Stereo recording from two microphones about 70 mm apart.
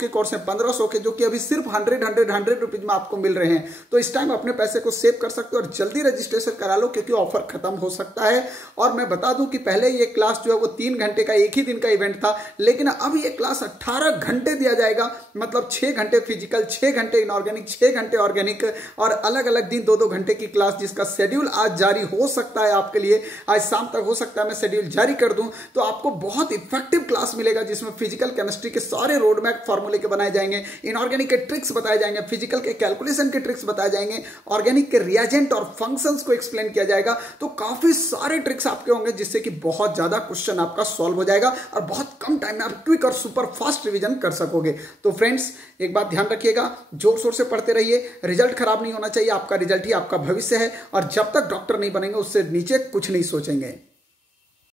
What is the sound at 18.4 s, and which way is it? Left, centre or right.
Speech, right.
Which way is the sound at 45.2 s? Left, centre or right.
Right.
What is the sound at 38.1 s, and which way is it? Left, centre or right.
Speech, right.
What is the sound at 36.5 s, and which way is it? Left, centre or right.
Speech, right.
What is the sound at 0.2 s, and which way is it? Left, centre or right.
Speech, right.